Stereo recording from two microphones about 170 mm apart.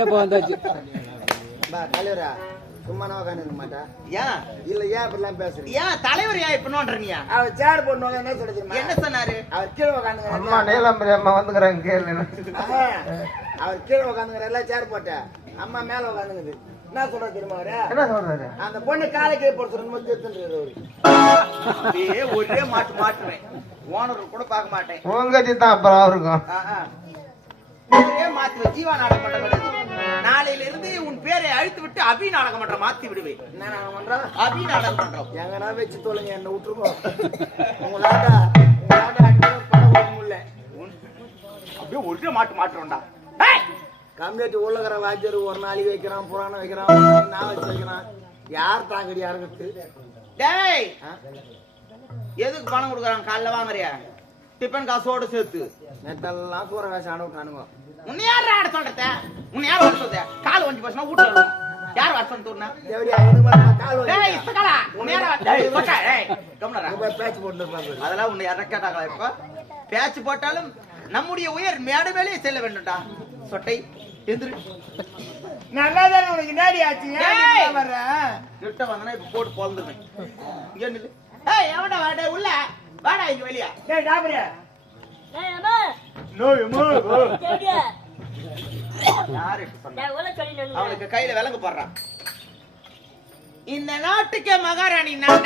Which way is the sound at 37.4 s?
35° right (ahead or behind).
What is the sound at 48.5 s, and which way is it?
Speech, 10° right (ahead or behind).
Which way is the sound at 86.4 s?
Centre (ahead or behind).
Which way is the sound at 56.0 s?
10° right (ahead or behind).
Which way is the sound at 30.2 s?
15° right (ahead or behind).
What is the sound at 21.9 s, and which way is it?
Speech, 10° right (ahead or behind).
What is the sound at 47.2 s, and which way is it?
A man's voice, 15° right (ahead or behind).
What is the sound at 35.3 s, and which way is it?
A man's voice, 10° right (ahead or behind).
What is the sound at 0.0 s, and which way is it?
Speech, 25° right (ahead or behind).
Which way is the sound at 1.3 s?
20° right (ahead or behind).